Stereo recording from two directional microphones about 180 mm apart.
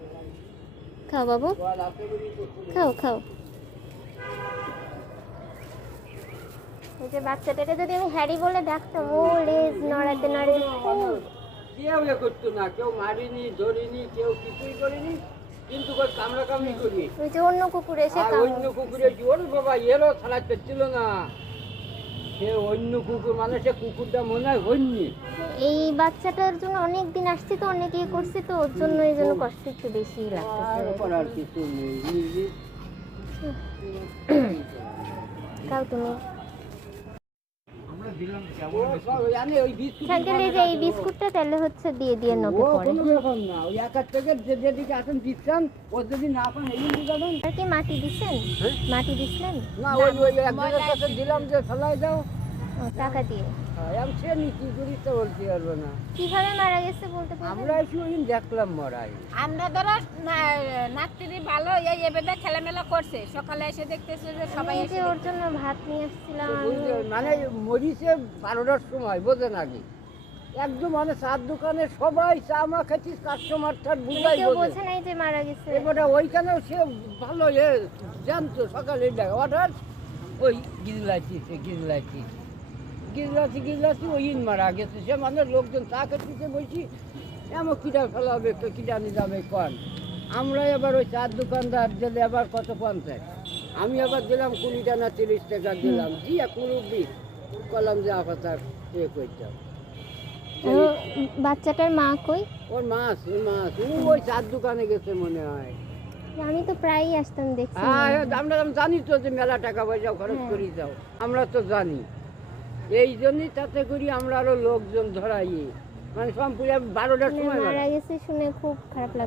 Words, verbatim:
খাও বাবু, খাও খাও। এই যে বাচ্চাটাকে যদি আমি হ্যারি বলে ডাকতাম, ও লেজ নড়াতে নড়াতে কেউ এ করতো না, কেউ মারিনি, ধরিনি, কেউ কিছুই করিনি, কিন্তু ওই কামড়া কামড়ি করি। ওই যে অন্য কুকুর এসে অন্য কুকুরে ওর বাবা এরও ছাড়াতে ছিল না, সে অন্য কুকুর মানে সে কুকুরটা মনে হয় হয়নি। এই বাচ্চাটার জন্য অনেক দিন আসছি তো, অনেক ইয়ে করছি তো, ওর জন্য এই জন্য কষ্ট একটু বেশি লাগতেছে। আর কিছু নেই। খাও তুমি। এই বিস্কুটটা তাহলে হচ্ছে দিয়ে দিয়ে নকে পড়ে না, ওই এক এক থেকে যেদিকে আসেন দিচ্ছেন, ও যদি না পান এই দিবেন। আর কি মাটি দিছেন? মাটি দিছেন না, ওই ওই একজনের কাছে দিলাম যে ফেলাই দাও টাকা দিয়ে। আমি সে কি করিতে বলতে পারবো না। কিভাবে মারা গেছে বলতে পারবেন? আমরা শুনিন দেখলাম মরাই। আমরা ধরো নাতিনি ভালো এই এবেদা খেলামেলা করছে, সকালে এসে দেখতেছে যে সবাই এসে ওর জন্য ভাত নিয়ে আসছিলাম। মানে মরিছে বারোটার সময়, বোঝেন আগে একদম মানে চার দোকানে সবাই চা মা খাচ্ছিস, কাস্টমার তার বুঝাই বোঝে নাই যে মারা গেছে। এবারে ওইখানেও সে ভালো এ জানতো, সকালে দেখা অর্ডার ওই গিজলাইছে গিজলাইছে গিজলাছি গিজলাছি ওই ইন মারা গেছে। সে মানে লোকজন চা খাচ্ছিছে বলছি এমন কিটা ফেলাবে, কিটা নিয়ে যাবে কন। আমরা এবার ওই চার দোকানদার দিলে আবার কত পঞ্চাশ, আমি আবার দিলাম কুড়িটা না তিরিশ টাকা দিলাম, দিয়ে কুড়ি করলাম যে আপাতার এ করতাম। বাচ্চাটার মা কই? ওর মা আছে, মা আছে ওই চার দোকানে গেছে মনে হয়। আমি তো প্রায়ই আসতাম দেখছি। হ্যাঁ আমরা জানি তো যে মেলা টাকা পয়সা খরচ করি যাও, আমরা তো জানি। এই জন্যই তাতে করি আমরা আরো লোকজন ধরাই, মানে সব বারোটার সময় মারা গেছে শুনে খুব খারাপ লাগে।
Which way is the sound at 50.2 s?
20° left (ahead or behind).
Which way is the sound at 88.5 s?
5° left (ahead or behind).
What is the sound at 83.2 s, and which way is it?
Speech, 25° right (ahead or behind).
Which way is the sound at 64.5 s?
5° right (ahead or behind).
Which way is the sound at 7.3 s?
Centre (ahead or behind).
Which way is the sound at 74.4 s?
10° right (ahead or behind).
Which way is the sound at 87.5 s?
20° left (ahead or behind).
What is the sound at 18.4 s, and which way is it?
Speech, 10° right (ahead or behind).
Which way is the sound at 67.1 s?
20° left (ahead or behind).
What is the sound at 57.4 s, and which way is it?
Speech, 20° left (ahead or behind).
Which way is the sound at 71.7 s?
20° left (ahead or behind).